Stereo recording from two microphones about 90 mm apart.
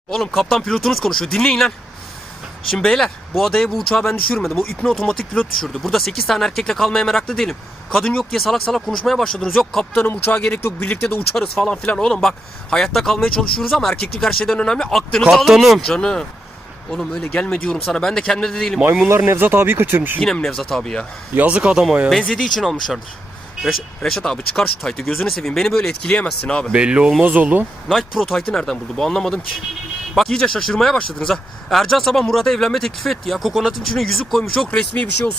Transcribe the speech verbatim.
Oğlum kaptan pilotunuz konuşuyor. Dinleyin lan. Şimdi beyler, bu adaya bu uçağı ben düşürmedim. O ipne otomatik pilot düşürdü. Burada sekiz tane erkekle kalmaya meraklı değilim. Kadın yok diye salak salak konuşmaya başladınız. Yok kaptanım uçağa gerek yok, birlikte de uçarız falan filan. Oğlum bak, hayatta kalmaya çalışıyoruz ama erkeklik her şeyden önemli. Aklınızı alın canım. Oğlum öyle gelme diyorum sana, ben de kendimde de değilim. Maymunlar Nevzat abiyi kaçırmış. Yine mi Nevzat abi ya? Yazık adama ya. Benzediği için almışlardır. Reş Reşat abi çıkar şu taytı, gözünü seveyim, beni böyle etkileyemezsin abi. Belli olmaz oğlum. Nike Pro taytı nereden buldu bu, anlamadım ki. Bak iyice şaşırmaya başladınız ha. Ercan sabah Murat'a evlenme teklifi etti ya. Kokonatın içine yüzük koymuş, çok resmi bir şey olsun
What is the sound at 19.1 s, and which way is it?
Speech, 25° right (ahead or behind).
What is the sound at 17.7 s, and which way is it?
Speech, 5° left (ahead or behind).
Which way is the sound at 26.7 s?
10° right (ahead or behind).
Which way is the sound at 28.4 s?
10° left (ahead or behind).